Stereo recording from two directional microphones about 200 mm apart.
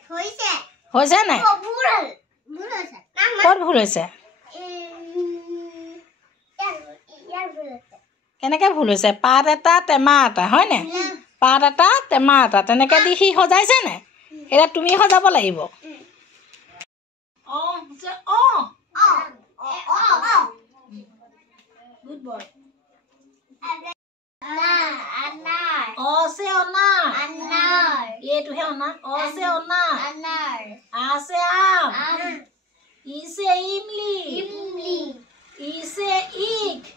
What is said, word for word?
হৈছে নাই ক'ত ভুল হৈছে কেনেকৈ ভুল হৈছে পাত এটা টেমা এটা হয়নে পাত এটা টেমা এটা তেনেকৈ দি সি সজাইছে নে এতিয়া তুমি সজাব লাগিব অ অ গুড বয় অ সে অনাৰ অনাৰ এইটোহে অনাৰ অ সে অনাৰ অনাৰ আ সে আম আম ই সে ইমলি ইমলি ই সে ইক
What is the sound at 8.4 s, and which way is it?
Speech, 5° left (ahead or behind).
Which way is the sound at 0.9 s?
5° left (ahead or behind).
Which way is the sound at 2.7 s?
20° right (ahead or behind).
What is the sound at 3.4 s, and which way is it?
Speech, 5° left (ahead or behind).